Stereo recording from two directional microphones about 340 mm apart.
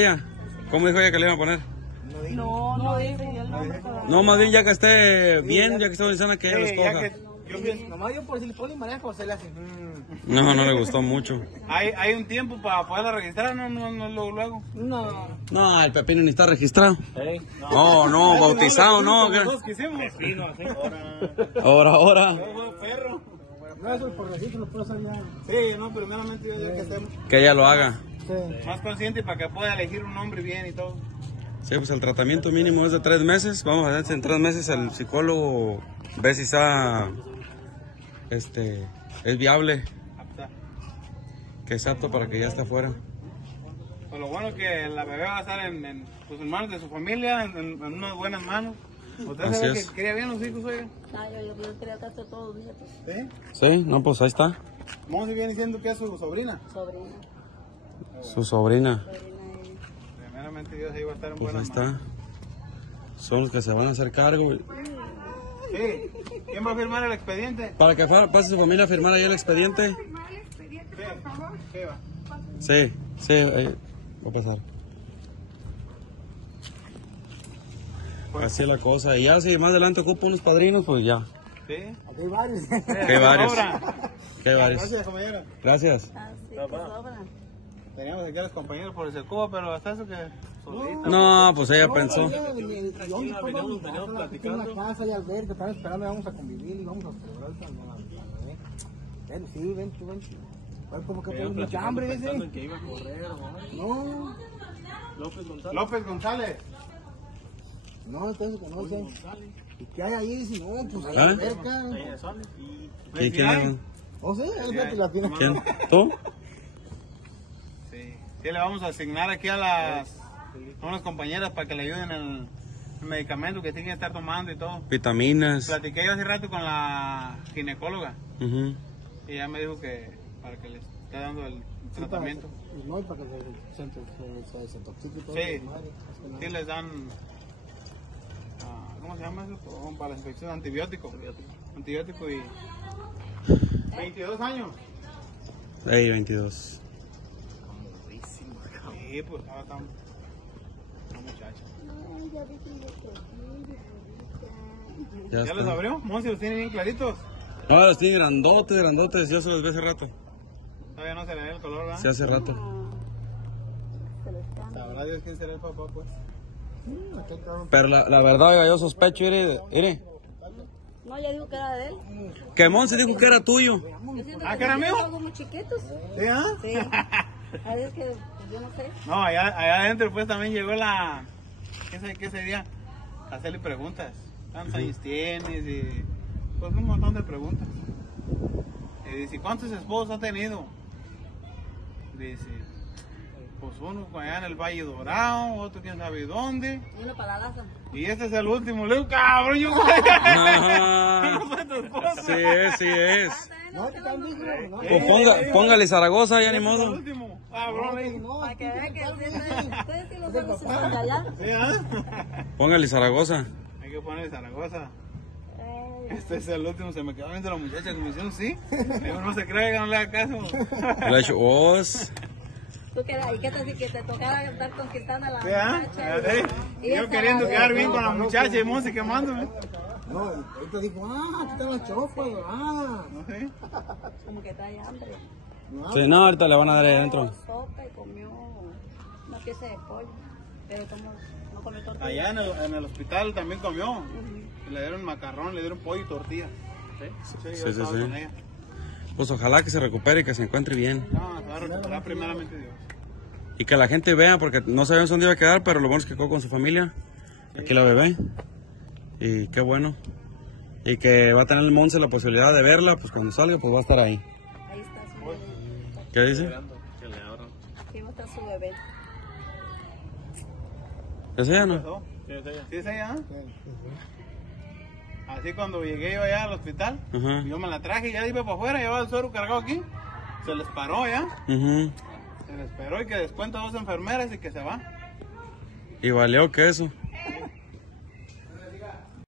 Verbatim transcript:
¿Cómo dijo ella que le iban a poner? No, no dijo el nombre. No, más bien ya que esté bien, ya que esté diciendo que ella lo escoja. Yo pienso, nomás yo por si le pone manejo, se le hace. Mm. No, no le gustó mucho. ¿Hay, hay un tiempo para poderla registrar? No, no, no, luego, luego. No. No, el Pepino ni está registrado. Hey, no, no, no, bautizado, no. Nosotros quisimos. Pepino, así. Ahora, ahora. Perro. No, eso por registro, pero eso ya. Sí, no, primeramente yo digo que hacemos. Que ella lo haga. Sí. Más consciente para que pueda elegir un nombre bien y todo. Sí, pues el tratamiento mínimo es de tres meses. Vamos a ver si en tres meses el psicólogo ve si está, este, es viable, que es apto para que ya esté afuera. Pues lo bueno es que la bebé va a estar en, en, pues en manos de su familia, en, en, en unas buenas manos. ¿Usted sabe que quería bien los hijos, oiga? Ah, yo, yo, yo quería casi todos los nietos. ¿Sí? Sí, no, pues ahí está. ¿Cómo se viene diciendo que es su sobrina? Sobrina. Su sobrina. Primeramente Dios ahí va a estar en pues buenas manos. Ahí está. Son los que se van a hacer cargo. Sí. ¿Quién va a firmar el expediente? Para que pase su familia a firmar ahí el expediente. ¿Va a firmar el expediente, por favor? ¿Qué va? Sí, sí, ahí va a pasar. Pues, así es la cosa. Y ya si más adelante ocupa unos padrinos, pues ya. Sí. Hay varios. ¿Qué varios? ¿Qué varios? Gracias, compañero. Gracias. Ah, sí, que sobran. Teníamos aquí a los compañeros por el Secoba, pero hasta eso que... Solita, no, pues ella no, pensó. Veníamos platicando. En la casa y al ver que están esperando, vamos a convivir y vamos a celebrar el Ven, sí, ven, tú, ven. Como que tengo mucha hambre, ese. En que iba a correr, ¿no? López González. López González. No, entonces conocen. ¿Y qué hay ahí? Si no, pues a la cerca. ¿Y quién hay? ¿Oh, sí? ¿Quién? ¿Tú? Sí. Sí, le vamos a asignar aquí a las... a unas compañeras para que le ayuden en el, el medicamento que tiene que estar tomando y todo. Vitaminas. Platiqué yo hace rato con la ginecóloga. Uh-huh. Y ella me dijo que para que le esté dando el sí, tratamiento. Para, no, para que se, se, se desintoxique y todo. Sí, sí les dan... Uh, ¿cómo se llama eso? Para las infecciones, antibiótico. Antibiótico y... veintidós años. Ey, veintidós. Sí, pues estaba tan... una muchacha. ¿Ya, ¿Ya los abrió? Monsi, los tiene bien claritos. No, los tiene grandotes, grandotes. Yo se los vi hace rato. Todavía no se le ve el color, ¿verdad? Sí, hace rato. Sabrá Dios quién será el papá, pues. Pero la, la verdad, yo sospecho, Ire, Ire. No, ya dijo que era de él. Que Monsi dijo que era tuyo. ¿Ah, que era mío? Como chiquitos. ¿Sí, ah? Sí. A ver, que yo no sé. No, allá, allá adentro pues también llegó la... ¿Qué sé qué sería? Hacerle preguntas. ¿Cuántos años tienes? Y pues un montón de preguntas. Y dice, ¿cuántos esposos ha tenido? Dice, pues uno allá en el Valle Dorado, otro quién sabe dónde. Uno para la Laza. Y este es el último. Le digo, cabrón, yo soy... No soy tu esposa. Sí es, sí es. No, pues ponga, póngale Zaragoza, ya ni modo. Para que vea que ustedes sí los conocen de allá. Póngale Zaragoza. Hay que ponerle Zaragoza. Este es el último, se me quedó viendo la muchacha como diciendo sí. Pero no se cree que no le haga caso. Le ha hecho os. ¿Tú qué, ¿Y qué te dice que te tocaba estar conquistando a la muchacha? Y yo queriendo quedar bien con la muchacha y Monsi quemándome. No, él te dijo, ah, aquí están las chopas, ah. No sé. Como que trae hambre. No, sí, no, ahorita le van a dar ahí adentro. Sopa y comió una pieza de pollo, pero como no comió tortilla. Allá en el, en el hospital también comió. Uh-huh. Le dieron macarrón, le dieron pollo y tortilla. Sí, sí, sí, sí, sí. Con ella. Pues ojalá que se recupere y que se encuentre bien. No, se va a recuperar primeramente Dios. Y que la gente vea, porque no sabemos dónde iba a quedar, pero lo bueno es que quedó con su familia. Sí. Aquí la bebé. Y qué bueno. Y que va a tener el Monse la posibilidad de verla, pues cuando salga, pues va a estar ahí. Ahí está su bebé. ¿Qué dice? Que le abran. Aquí va a estar su bebé. ¿Es ella, no? Sí, es ella. ¿Sí es ella? Sí, sí. Así cuando llegué yo allá al hospital, uh-huh. Yo me la traje y ya iba para afuera, llevaba el suero cargado aquí. Se les paró ya. Uh-huh. Se les paró y que descuenta dos enfermeras y que se va. ¿Y valió que eso?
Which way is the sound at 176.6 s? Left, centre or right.
Left.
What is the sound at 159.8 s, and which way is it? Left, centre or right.
A man's voice, left.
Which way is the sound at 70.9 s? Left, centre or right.
Centre.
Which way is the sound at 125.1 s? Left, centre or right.
Left.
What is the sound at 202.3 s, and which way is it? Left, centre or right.
Speech, left.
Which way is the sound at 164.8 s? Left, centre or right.
Centre.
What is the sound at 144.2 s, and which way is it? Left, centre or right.
Speech, centre.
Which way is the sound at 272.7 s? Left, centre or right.
Centre.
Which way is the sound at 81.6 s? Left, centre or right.
Centre.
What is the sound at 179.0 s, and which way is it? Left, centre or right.
A man's voice, centre.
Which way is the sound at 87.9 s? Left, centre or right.
Centre.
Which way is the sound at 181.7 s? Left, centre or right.
Left.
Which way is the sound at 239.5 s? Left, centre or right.
Left.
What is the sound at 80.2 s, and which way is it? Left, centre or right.
Speech, left.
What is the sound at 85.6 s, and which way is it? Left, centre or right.
Speech, left.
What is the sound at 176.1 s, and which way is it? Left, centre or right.
Speech, centre.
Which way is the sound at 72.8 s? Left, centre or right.
Left.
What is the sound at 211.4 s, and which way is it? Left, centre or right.
Speech, centre.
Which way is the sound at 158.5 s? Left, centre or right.
Left.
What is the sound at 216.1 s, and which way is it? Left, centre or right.
A man's voice, centre.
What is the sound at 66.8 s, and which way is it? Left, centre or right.
A man's voice, centre.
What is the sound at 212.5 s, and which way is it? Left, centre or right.
Speech, left.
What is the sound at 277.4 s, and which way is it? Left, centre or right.
A man's voice, centre.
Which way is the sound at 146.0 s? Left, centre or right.
Left.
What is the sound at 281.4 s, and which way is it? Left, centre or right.
Speech, left.